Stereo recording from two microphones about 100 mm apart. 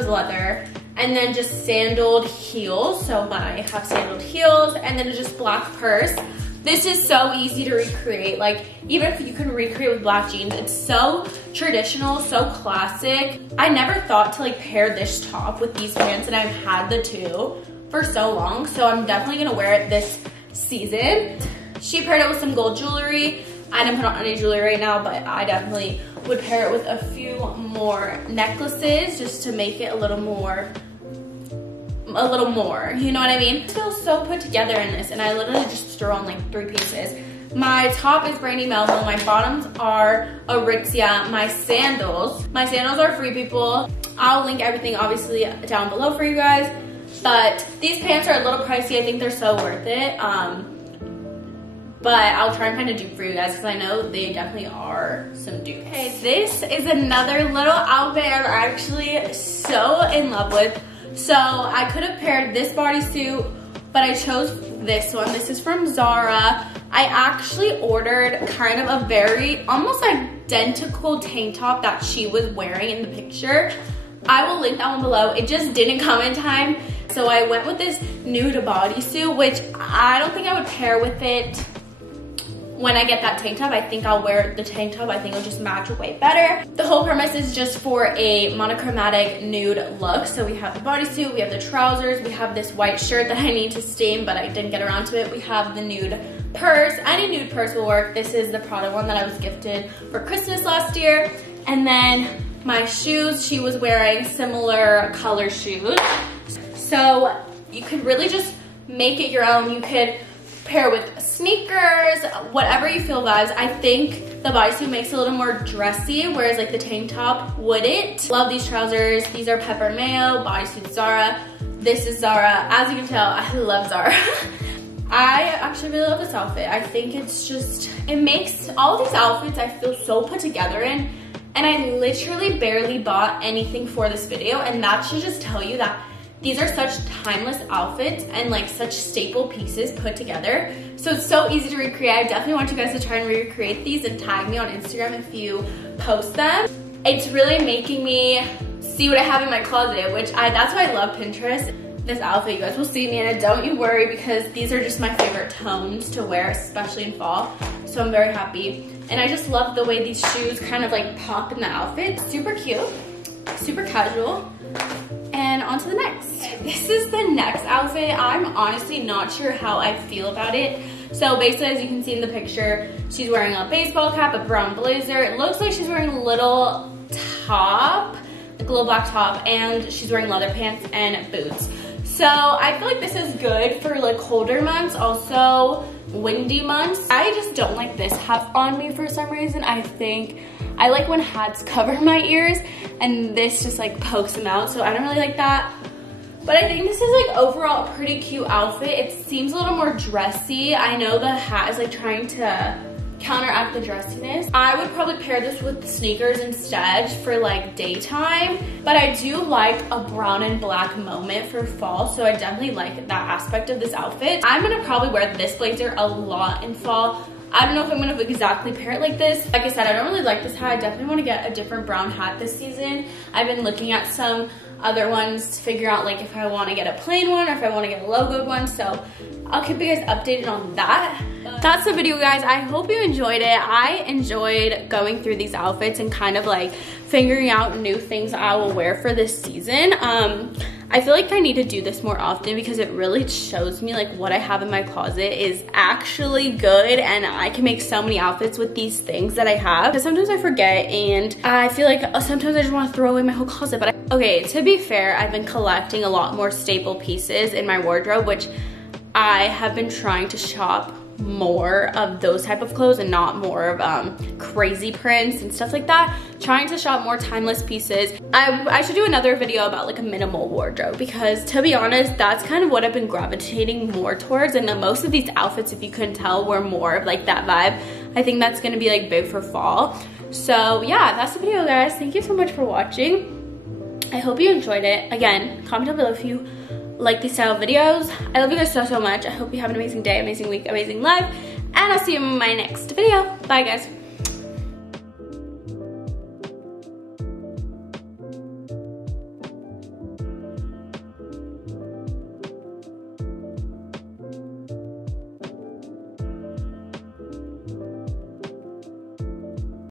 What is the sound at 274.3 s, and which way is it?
A woman's voice, centre (ahead or behind).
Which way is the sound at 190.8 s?
20° right (ahead or behind).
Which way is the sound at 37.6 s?
15° right (ahead or behind).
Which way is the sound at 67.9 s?
20° right (ahead or behind).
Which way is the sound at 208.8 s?
15° right (ahead or behind).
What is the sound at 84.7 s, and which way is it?
A woman's voice, 10° right (ahead or behind).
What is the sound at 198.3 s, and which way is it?
A woman's voice, 20° right (ahead or behind).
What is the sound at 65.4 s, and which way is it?
A woman's voice, 15° right (ahead or behind).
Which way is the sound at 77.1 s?
5° right (ahead or behind).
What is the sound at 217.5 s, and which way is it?
A woman's voice, 10° right (ahead or behind).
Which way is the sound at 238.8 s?
15° right (ahead or behind).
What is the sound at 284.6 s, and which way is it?
A woman's voice, 15° right (ahead or behind).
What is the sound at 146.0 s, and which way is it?
A woman's voice, 10° right (ahead or behind).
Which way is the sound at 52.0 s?
15° right (ahead or behind).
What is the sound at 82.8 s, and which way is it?
A woman's voice, 10° left (ahead or behind).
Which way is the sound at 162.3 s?
15° right (ahead or behind).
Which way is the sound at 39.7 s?
5° right (ahead or behind).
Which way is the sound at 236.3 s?
15° right (ahead or behind).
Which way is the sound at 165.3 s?
10° right (ahead or behind).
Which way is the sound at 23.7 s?
5° right (ahead or behind).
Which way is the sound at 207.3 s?
Centre (ahead or behind).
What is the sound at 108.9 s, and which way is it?
A woman's voice, 15° right (ahead or behind).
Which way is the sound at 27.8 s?
10° right (ahead or behind).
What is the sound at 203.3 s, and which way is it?
A woman's voice, 15° right (ahead or behind).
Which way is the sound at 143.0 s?
15° right (ahead or behind).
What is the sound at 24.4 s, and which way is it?
A woman's voice, 15° right (ahead or behind).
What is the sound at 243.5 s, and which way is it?
A woman's voice, 15° right (ahead or behind).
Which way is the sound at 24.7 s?
5° right (ahead or behind).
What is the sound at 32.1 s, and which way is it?
Speech, centre (ahead or behind).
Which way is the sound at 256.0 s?
15° left (ahead or behind).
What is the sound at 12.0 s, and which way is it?
A woman's voice, 20° right (ahead or behind).